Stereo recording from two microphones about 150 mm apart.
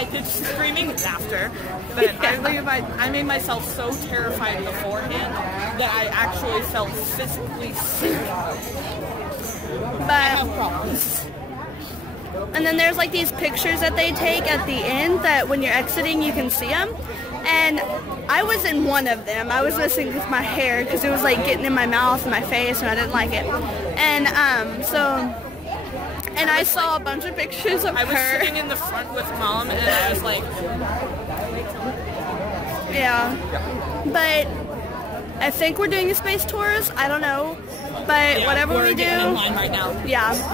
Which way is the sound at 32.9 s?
Centre (ahead or behind).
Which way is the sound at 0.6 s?
30° right (ahead or behind).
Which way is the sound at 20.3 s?
5° right (ahead or behind).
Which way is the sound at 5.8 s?
35° right (ahead or behind).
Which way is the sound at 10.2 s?
45° right (ahead or behind).